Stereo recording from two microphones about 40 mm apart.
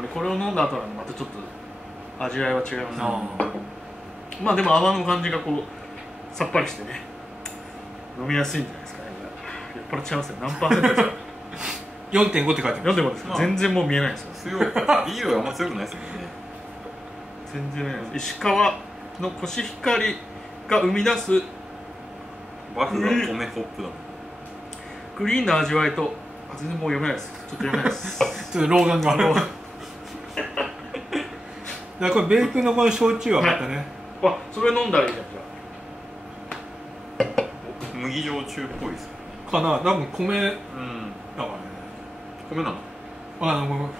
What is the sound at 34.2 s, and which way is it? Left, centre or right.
Speech, centre.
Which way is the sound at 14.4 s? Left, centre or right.
Centre.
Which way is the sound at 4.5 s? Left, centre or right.
Centre.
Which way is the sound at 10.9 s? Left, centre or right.
Centre.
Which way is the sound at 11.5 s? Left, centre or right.
Centre.